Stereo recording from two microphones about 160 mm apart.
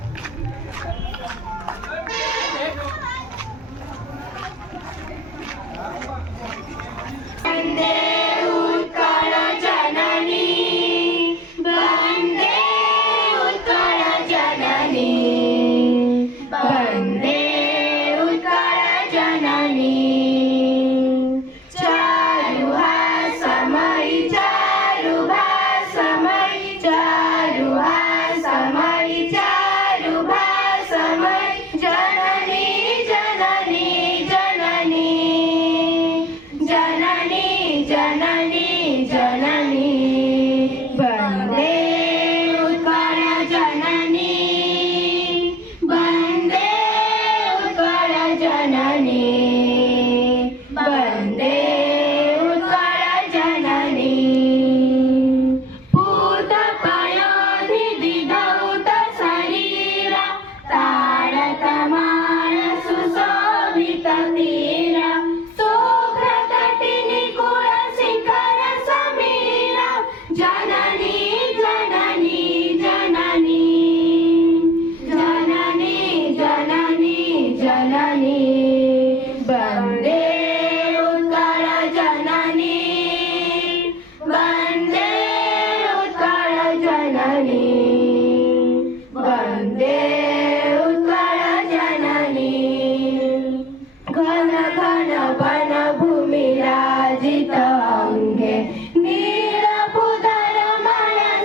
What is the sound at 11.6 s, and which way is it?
Child singing, 20° left (ahead or behind).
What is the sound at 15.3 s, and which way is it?
Music, 15° left (ahead or behind).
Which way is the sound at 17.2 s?
15° left (ahead or behind).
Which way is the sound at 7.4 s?
15° left (ahead or behind).